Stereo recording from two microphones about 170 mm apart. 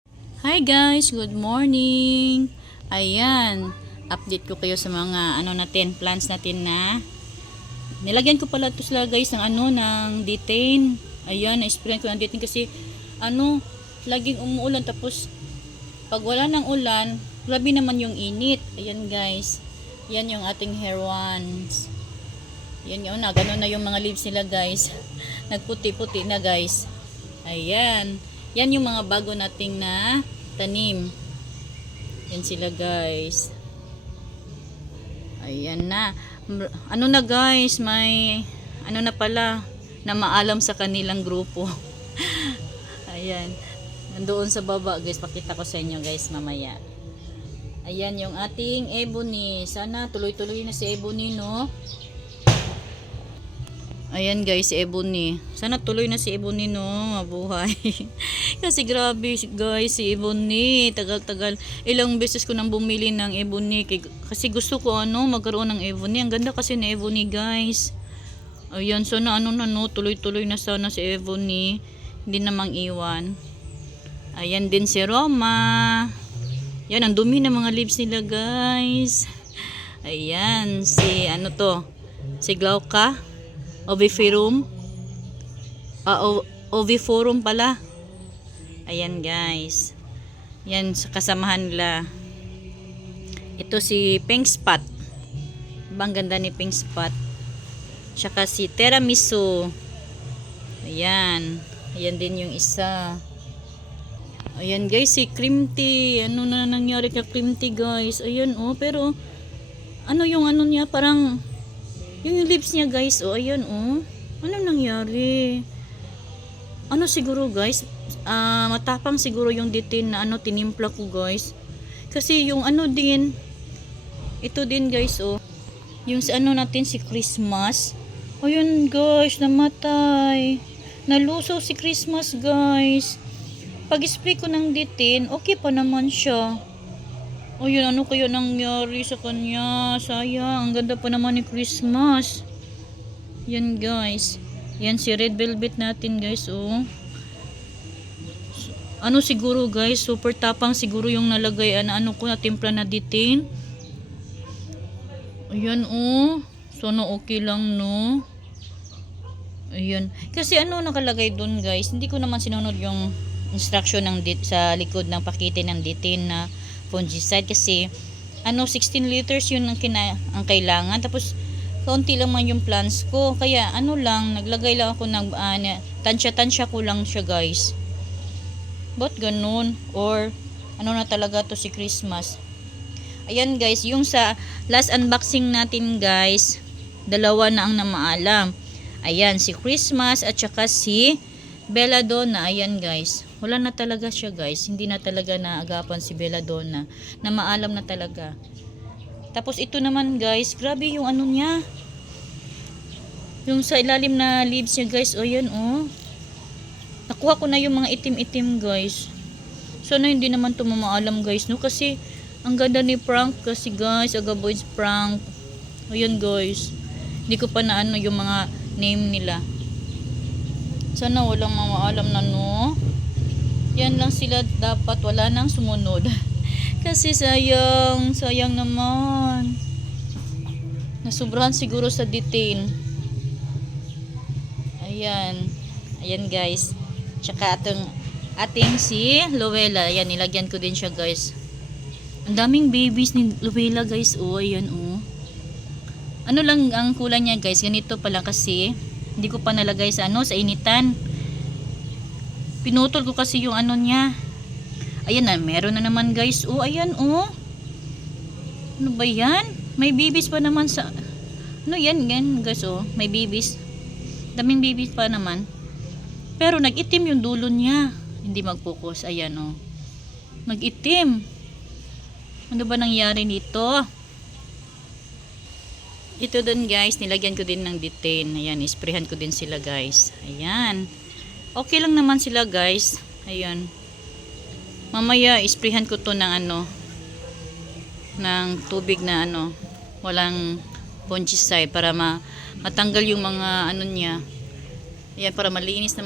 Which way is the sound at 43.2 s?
10° right (ahead or behind).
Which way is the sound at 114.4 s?
10° left (ahead or behind).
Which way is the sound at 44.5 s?
20° right (ahead or behind).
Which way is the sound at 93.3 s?
15° left (ahead or behind).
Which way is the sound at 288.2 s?
5° left (ahead or behind).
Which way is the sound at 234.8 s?
5° right (ahead or behind).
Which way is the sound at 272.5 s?
Centre (ahead or behind).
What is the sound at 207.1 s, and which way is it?
Speech, centre (ahead or behind).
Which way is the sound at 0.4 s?
25° left (ahead or behind).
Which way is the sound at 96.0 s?
15° left (ahead or behind).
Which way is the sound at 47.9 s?
20° right (ahead or behind).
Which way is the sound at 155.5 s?
5° left (ahead or behind).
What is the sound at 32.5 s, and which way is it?
Speech, 35° left (ahead or behind).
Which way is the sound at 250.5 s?
Centre (ahead or behind).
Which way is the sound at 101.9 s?
10° right (ahead or behind).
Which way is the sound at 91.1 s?
10° left (ahead or behind).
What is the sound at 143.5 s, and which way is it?
Speech, 5° left (ahead or behind).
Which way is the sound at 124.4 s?
10° left (ahead or behind).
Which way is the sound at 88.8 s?
5° right (ahead or behind).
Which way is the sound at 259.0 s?
5° left (ahead or behind).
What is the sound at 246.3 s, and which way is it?
A woman's voice, centre (ahead or behind).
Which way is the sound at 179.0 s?
Centre (ahead or behind).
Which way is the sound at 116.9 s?
20° left (ahead or behind).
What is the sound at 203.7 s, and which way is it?
A woman's voice, 5° right (ahead or behind).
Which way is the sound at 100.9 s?
10° left (ahead or behind).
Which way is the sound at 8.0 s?
40° left (ahead or behind).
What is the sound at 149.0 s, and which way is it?
Speech, 5° left (ahead or behind).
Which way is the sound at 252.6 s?
Centre (ahead or behind).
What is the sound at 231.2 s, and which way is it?
A woman's voice, centre (ahead or behind).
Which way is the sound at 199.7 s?
5° left (ahead or behind).